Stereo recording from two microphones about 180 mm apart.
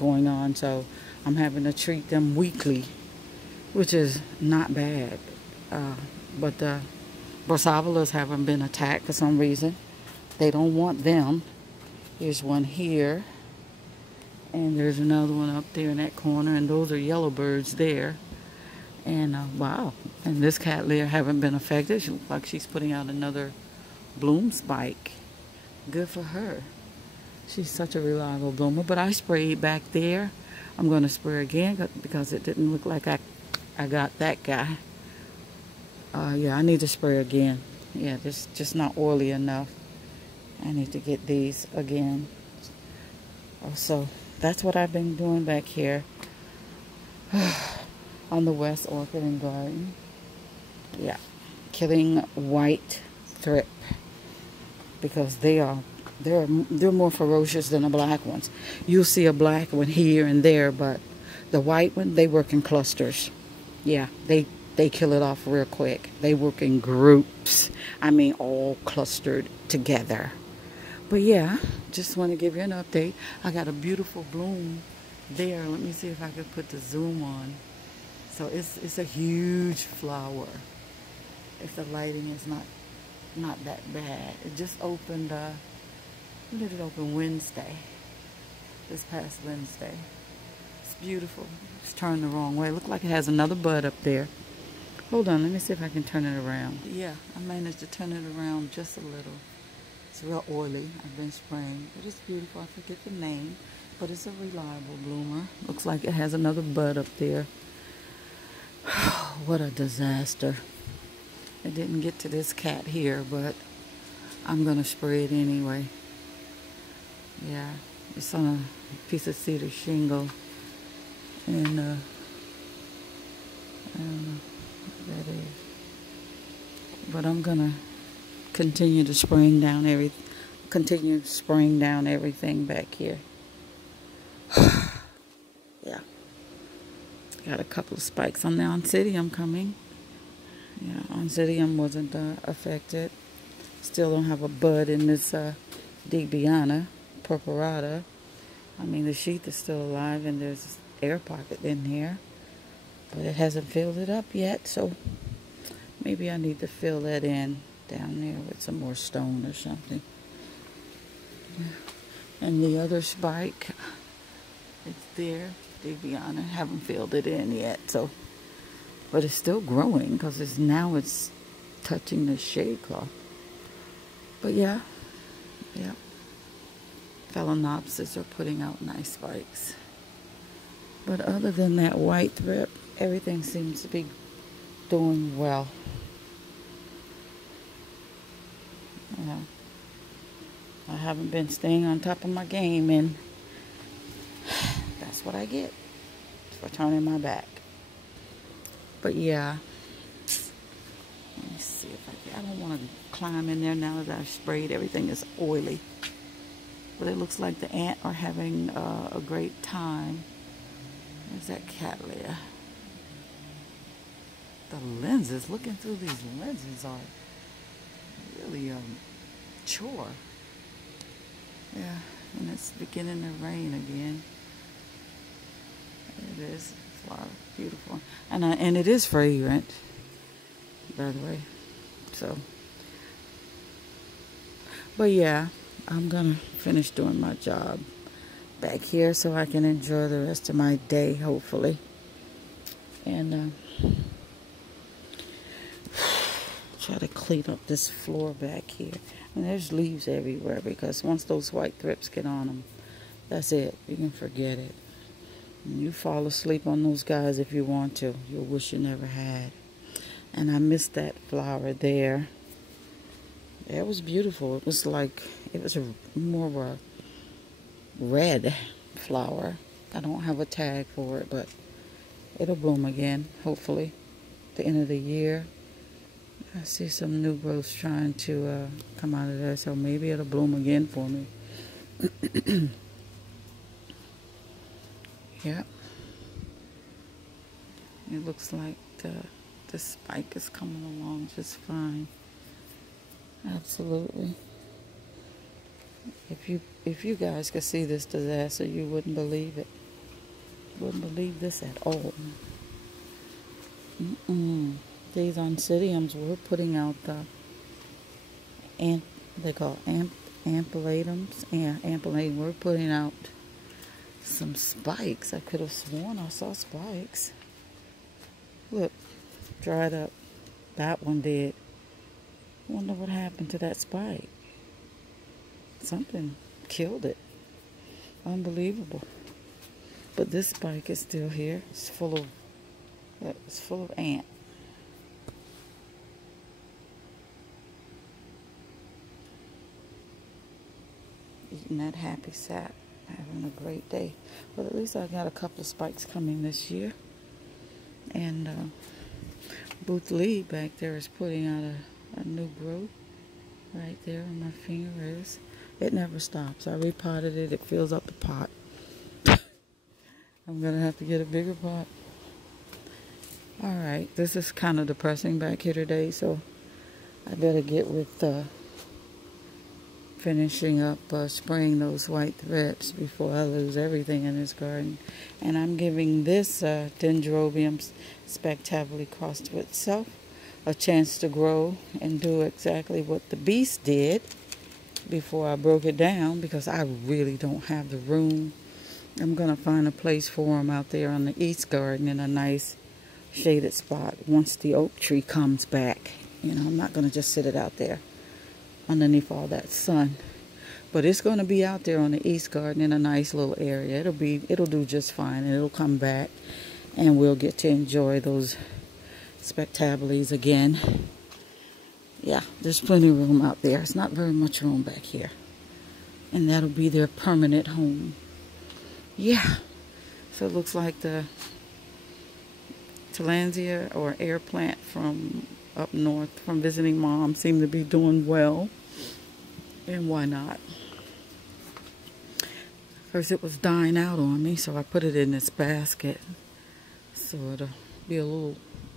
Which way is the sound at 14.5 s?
10° left (ahead or behind).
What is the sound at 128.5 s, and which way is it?
Speech, 25° left (ahead or behind).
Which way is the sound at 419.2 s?
5° left (ahead or behind).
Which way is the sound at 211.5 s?
Centre (ahead or behind).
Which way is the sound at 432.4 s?
15° left (ahead or behind).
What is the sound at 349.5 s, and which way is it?
Speech, 10° right (ahead or behind).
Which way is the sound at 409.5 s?
20° left (ahead or behind).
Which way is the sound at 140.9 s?
5° right (ahead or behind).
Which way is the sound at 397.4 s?
15° left (ahead or behind).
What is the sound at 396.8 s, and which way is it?
Speech, 30° left (ahead or behind).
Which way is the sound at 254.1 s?
30° left (ahead or behind).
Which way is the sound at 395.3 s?
10° left (ahead or behind).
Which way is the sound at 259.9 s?
40° left (ahead or behind).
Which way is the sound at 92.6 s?
5° left (ahead or behind).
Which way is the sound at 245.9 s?
25° left (ahead or behind).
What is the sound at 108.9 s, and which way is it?
Speech, centre (ahead or behind).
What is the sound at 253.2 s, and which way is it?
Speech, 15° left (ahead or behind).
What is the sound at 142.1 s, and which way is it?
Speech, 15° left (ahead or behind).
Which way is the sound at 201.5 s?
10° left (ahead or behind).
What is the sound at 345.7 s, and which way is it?
Speech, 5° left (ahead or behind).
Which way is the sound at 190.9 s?
10° left (ahead or behind).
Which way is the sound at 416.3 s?
30° left (ahead or behind).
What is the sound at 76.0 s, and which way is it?
Speech, centre (ahead or behind).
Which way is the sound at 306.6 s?
15° right (ahead or behind).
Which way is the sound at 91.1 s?
Centre (ahead or behind).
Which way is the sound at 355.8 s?
15° left (ahead or behind).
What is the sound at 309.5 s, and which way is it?
Speech, 25° right (ahead or behind).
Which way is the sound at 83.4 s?
5° right (ahead or behind).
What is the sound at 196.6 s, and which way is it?
Speech, 5° left (ahead or behind).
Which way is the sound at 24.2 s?
10° left (ahead or behind).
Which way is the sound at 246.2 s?
45° left (ahead or behind).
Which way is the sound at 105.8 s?
10° left (ahead or behind).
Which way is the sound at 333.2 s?
5° right (ahead or behind).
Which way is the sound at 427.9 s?
40° left (ahead or behind).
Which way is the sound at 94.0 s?
10° right (ahead or behind).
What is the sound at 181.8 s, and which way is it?
Speech, 40° left (ahead or behind).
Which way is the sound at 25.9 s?
5° right (ahead or behind).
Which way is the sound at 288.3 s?
5° right (ahead or behind).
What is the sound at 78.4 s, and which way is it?
A woman's voice, 10° left (ahead or behind).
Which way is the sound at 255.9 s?
10° left (ahead or behind).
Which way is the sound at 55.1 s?
10° left (ahead or behind).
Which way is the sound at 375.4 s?
Centre (ahead or behind).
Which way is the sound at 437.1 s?
10° right (ahead or behind).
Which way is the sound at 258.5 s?
35° left (ahead or behind).